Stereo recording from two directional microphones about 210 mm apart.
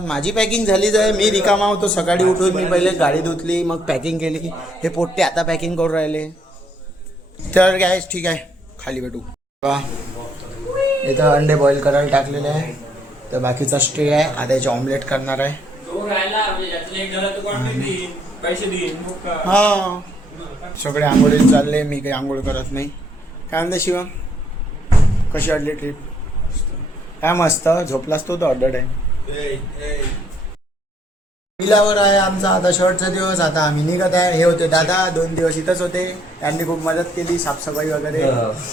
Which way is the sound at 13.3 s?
10° right (ahead or behind).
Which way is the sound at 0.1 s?
5° left (ahead or behind).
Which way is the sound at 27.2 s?
10° left (ahead or behind).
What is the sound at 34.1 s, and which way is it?
Speech, 15° left (ahead or behind).